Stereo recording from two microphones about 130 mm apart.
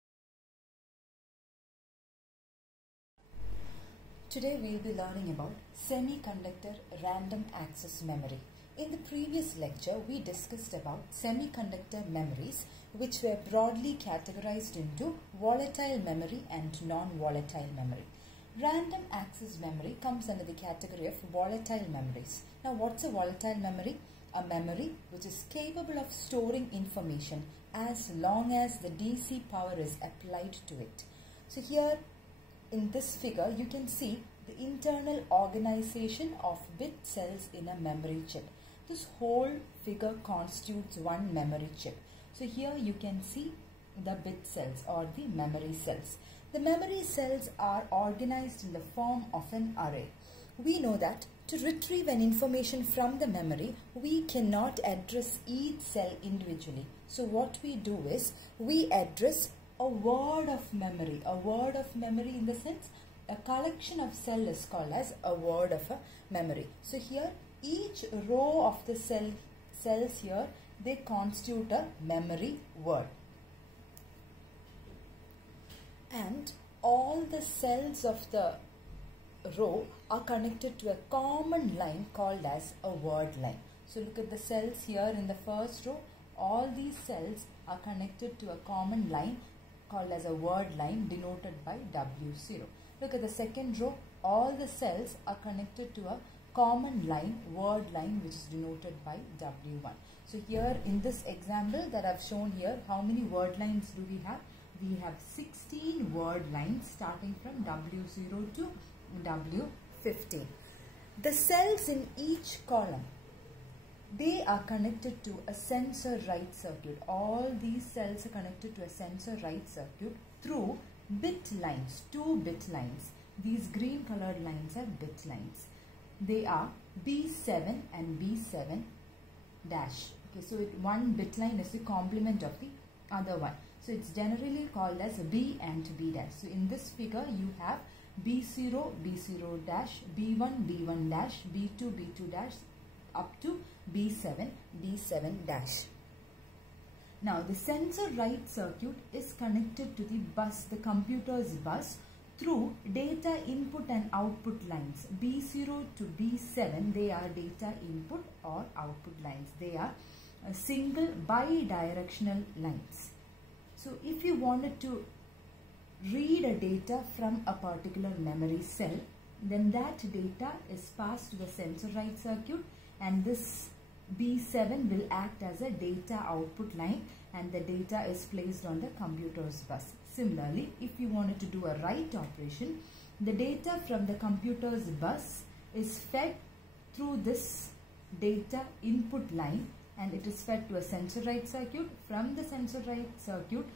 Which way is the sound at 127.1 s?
25° left (ahead or behind).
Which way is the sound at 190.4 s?
20° left (ahead or behind).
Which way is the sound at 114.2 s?
25° left (ahead or behind).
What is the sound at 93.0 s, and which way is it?
A woman's voice, 30° left (ahead or behind).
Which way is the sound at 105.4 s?
25° left (ahead or behind).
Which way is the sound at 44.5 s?
40° left (ahead or behind).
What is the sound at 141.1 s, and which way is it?
A woman's voice, 30° left (ahead or behind).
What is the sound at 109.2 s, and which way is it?
A woman's voice, 25° left (ahead or behind).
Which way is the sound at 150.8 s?
25° left (ahead or behind).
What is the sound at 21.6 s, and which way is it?
A woman's voice, 40° left (ahead or behind).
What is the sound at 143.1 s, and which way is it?
A woman's voice, 30° left (ahead or behind).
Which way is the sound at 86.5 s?
30° left (ahead or behind).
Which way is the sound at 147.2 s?
25° left (ahead or behind).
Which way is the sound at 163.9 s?
20° left (ahead or behind).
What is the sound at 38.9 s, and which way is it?
A woman's voice, 45° left (ahead or behind).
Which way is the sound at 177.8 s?
20° left (ahead or behind).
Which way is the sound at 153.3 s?
20° left (ahead or behind).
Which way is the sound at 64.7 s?
35° left (ahead or behind).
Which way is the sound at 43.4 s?
45° left (ahead or behind).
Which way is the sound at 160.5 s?
25° left (ahead or behind).